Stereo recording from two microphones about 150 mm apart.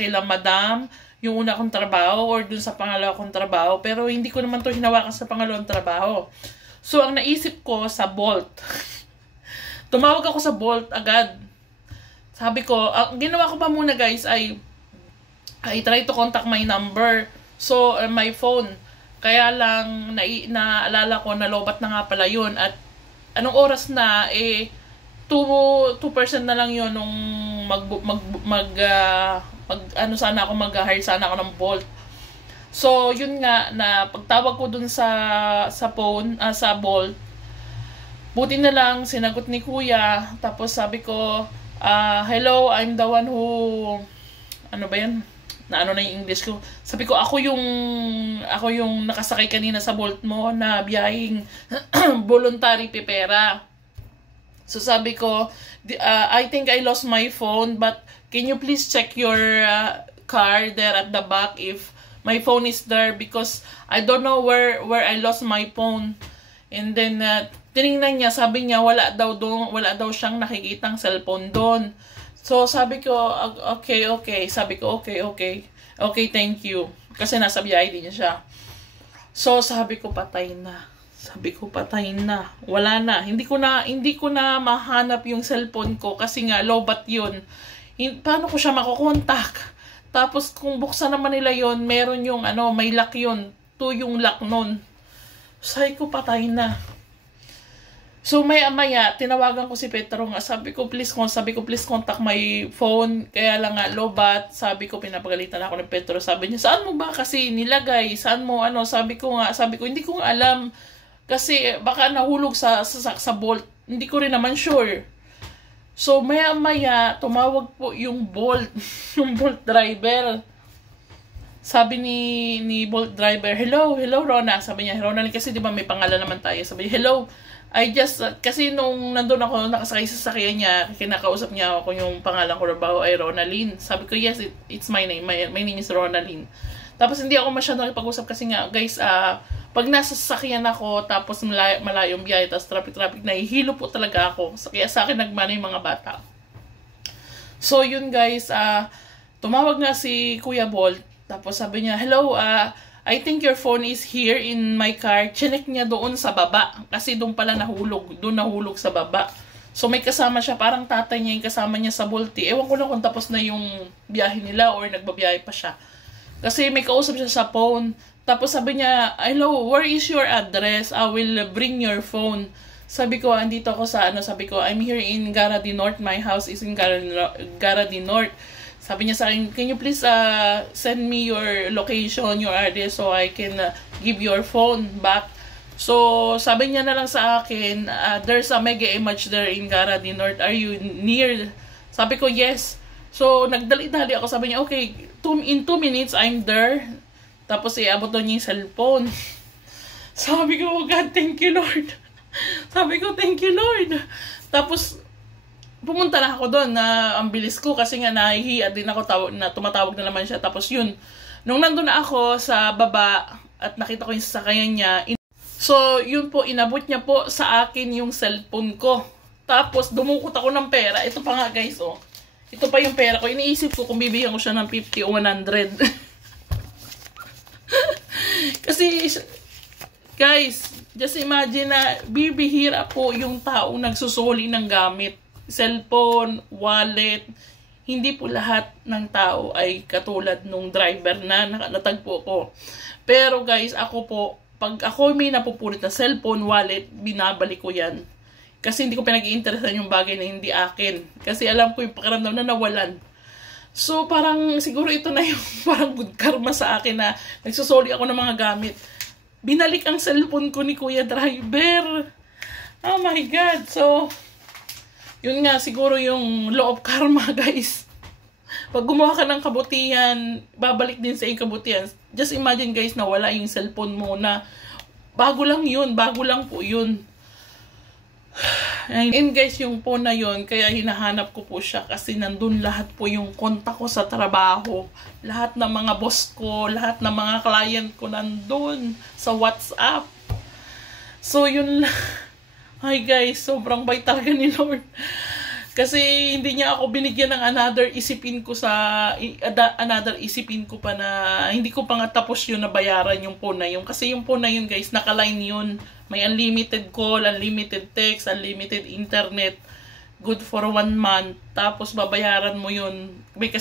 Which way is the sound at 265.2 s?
20° left (ahead or behind).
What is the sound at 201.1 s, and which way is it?
Speech, 15° left (ahead or behind).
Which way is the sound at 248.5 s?
20° left (ahead or behind).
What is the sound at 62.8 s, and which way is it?
Speech, 10° left (ahead or behind).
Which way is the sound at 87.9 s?
10° left (ahead or behind).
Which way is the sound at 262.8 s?
60° right (ahead or behind).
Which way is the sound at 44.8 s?
10° left (ahead or behind).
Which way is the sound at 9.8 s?
10° left (ahead or behind).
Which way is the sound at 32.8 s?
10° left (ahead or behind).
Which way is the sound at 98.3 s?
10° left (ahead or behind).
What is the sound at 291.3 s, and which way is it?
Speech, 15° left (ahead or behind).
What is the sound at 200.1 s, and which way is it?
Speech, 45° right (ahead or behind).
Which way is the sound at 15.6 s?
10° left (ahead or behind).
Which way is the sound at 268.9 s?
15° left (ahead or behind).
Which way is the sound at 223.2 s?
10° left (ahead or behind).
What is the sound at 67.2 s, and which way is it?
Speech, 10° left (ahead or behind).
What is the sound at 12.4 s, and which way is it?
Speech, 10° left (ahead or behind).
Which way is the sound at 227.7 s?
15° left (ahead or behind).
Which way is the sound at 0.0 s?
10° left (ahead or behind).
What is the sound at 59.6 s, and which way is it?
Speech, 10° left (ahead or behind).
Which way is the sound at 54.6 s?
15° left (ahead or behind).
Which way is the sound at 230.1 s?
15° left (ahead or behind).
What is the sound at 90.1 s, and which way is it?
Speech, 15° left (ahead or behind).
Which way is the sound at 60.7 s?
10° left (ahead or behind).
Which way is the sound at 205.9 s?
10° left (ahead or behind).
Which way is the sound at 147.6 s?
15° left (ahead or behind).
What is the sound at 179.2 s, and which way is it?
Speech, 10° left (ahead or behind).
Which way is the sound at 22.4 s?
10° left (ahead or behind).